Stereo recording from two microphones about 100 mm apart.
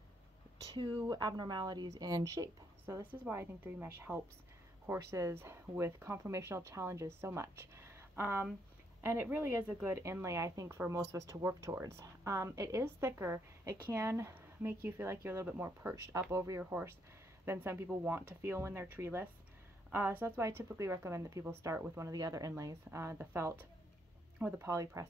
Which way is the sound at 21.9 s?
35° right (ahead or behind).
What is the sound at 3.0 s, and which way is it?
Speech, 20° right (ahead or behind).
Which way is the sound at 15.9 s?
30° right (ahead or behind).